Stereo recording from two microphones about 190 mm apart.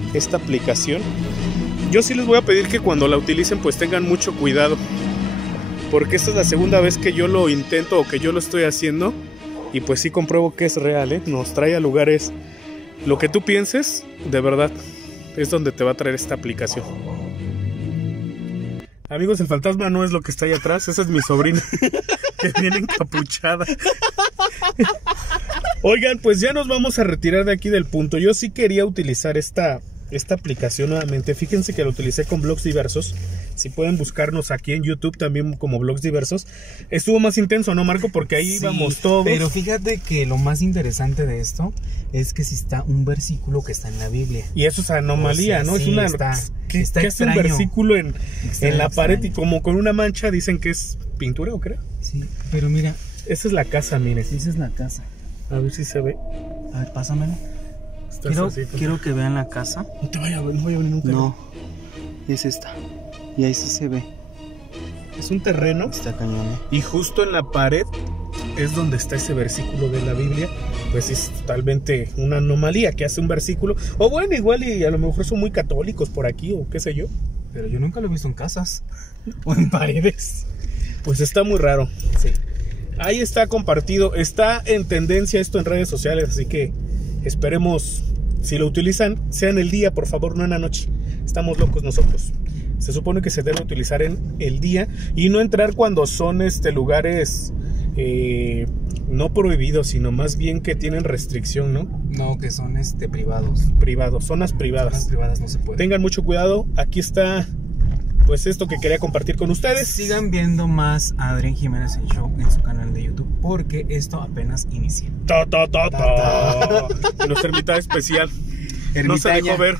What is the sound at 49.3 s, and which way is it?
Speech, 5° right (ahead or behind).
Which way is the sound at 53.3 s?
10° right (ahead or behind).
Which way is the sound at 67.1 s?
40° right (ahead or behind).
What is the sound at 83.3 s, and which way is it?
Speech, centre (ahead or behind).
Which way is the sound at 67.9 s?
Centre (ahead or behind).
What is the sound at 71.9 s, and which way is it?
Speech, centre (ahead or behind).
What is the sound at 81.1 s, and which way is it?
Speech, 5° left (ahead or behind).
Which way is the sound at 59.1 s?
Centre (ahead or behind).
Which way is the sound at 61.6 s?
Centre (ahead or behind).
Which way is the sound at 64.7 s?
Centre (ahead or behind).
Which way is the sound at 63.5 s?
Centre (ahead or behind).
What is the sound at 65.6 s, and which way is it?
Speech, centre (ahead or behind).